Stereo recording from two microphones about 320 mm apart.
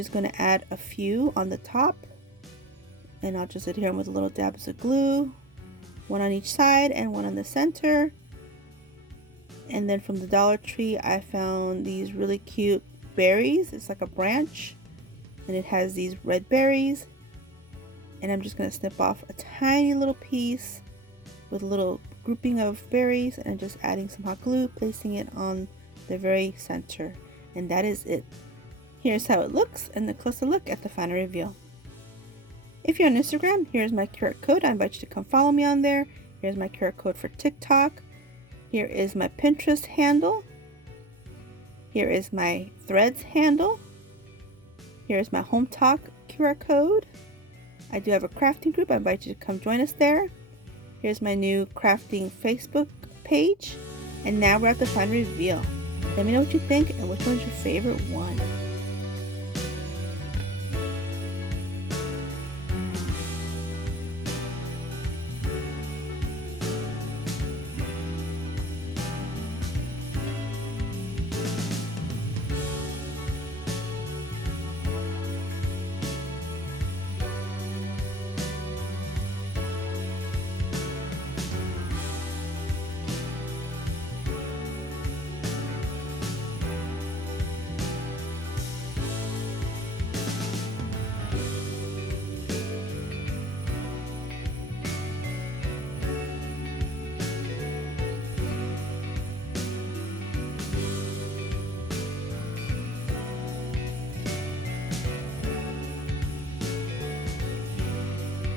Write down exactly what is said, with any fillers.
Just going to add a few on the top, and I'll just adhere them with little dabs of glue, one on each side and one on the center. And then from the Dollar Tree I found these really cute berries. It's like a branch and it has these red berries, and I'm just going to snip off a tiny little piece with a little grouping of berries and just adding some hot glue, placing it on the very center, and that is it. Here's how it looks and a closer look at the final reveal. If you're on Instagram, here's my Q R code. I invite you to come follow me on there. Here's my Q R code for TikTok. Here is my Pinterest handle. Here is my Threads handle. Here's my Home Talk Q R code. I do have a crafting group. I invite you to come join us there. Here's my new crafting Facebook page. And now we're at the final reveal. Let me know what you think and which one's your favorite one.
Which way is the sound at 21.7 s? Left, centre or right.
Right.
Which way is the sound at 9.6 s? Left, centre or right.
Right.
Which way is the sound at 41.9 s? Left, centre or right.
Right.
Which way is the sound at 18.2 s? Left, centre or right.
Right.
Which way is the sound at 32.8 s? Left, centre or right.
Right.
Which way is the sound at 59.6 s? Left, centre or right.
Centre.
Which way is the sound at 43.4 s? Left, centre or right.
Right.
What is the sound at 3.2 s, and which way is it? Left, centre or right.
Speech, right.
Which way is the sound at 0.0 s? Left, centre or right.
Right.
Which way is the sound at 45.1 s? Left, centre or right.
Right.